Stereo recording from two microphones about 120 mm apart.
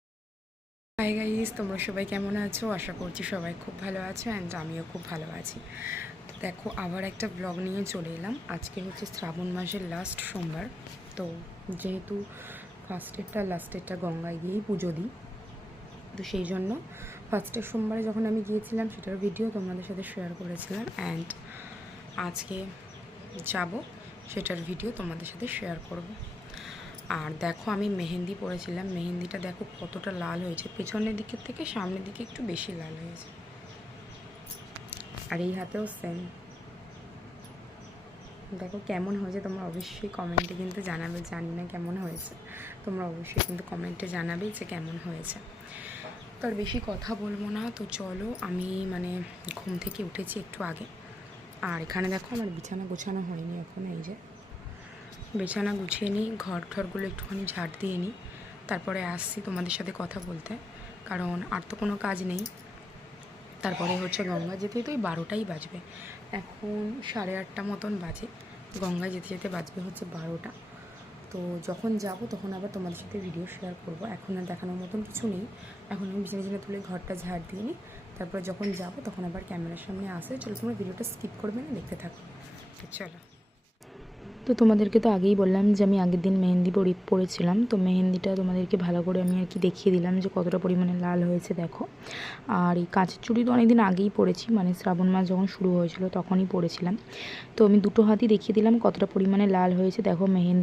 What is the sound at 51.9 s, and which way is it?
Speech, 25° right (ahead or behind).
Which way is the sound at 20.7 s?
5° right (ahead or behind).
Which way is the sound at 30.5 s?
20° right (ahead or behind).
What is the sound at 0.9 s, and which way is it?
A woman's voice, 15° right (ahead or behind).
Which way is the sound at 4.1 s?
25° right (ahead or behind).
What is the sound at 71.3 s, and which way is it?
A woman's voice, 25° right (ahead or behind).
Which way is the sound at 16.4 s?
15° right (ahead or behind).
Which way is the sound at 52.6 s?
90° right.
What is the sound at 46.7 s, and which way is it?
Speech, 30° right (ahead or behind).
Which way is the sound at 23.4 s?
20° right (ahead or behind).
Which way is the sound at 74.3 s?
20° right (ahead or behind).